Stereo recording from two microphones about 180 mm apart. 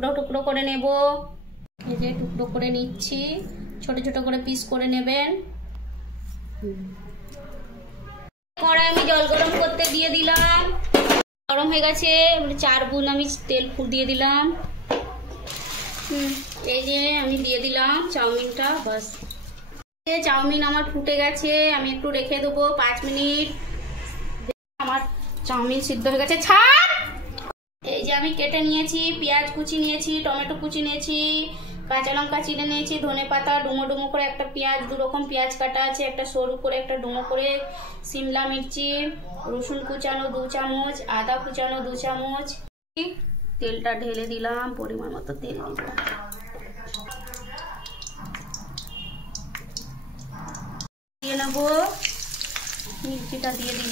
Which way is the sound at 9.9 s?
65° right (ahead or behind).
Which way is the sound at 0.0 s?
5° right (ahead or behind).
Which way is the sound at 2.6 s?
60° right (ahead or behind).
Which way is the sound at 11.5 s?
45° right (ahead or behind).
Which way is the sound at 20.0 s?
65° right (ahead or behind).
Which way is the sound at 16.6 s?
65° right (ahead or behind).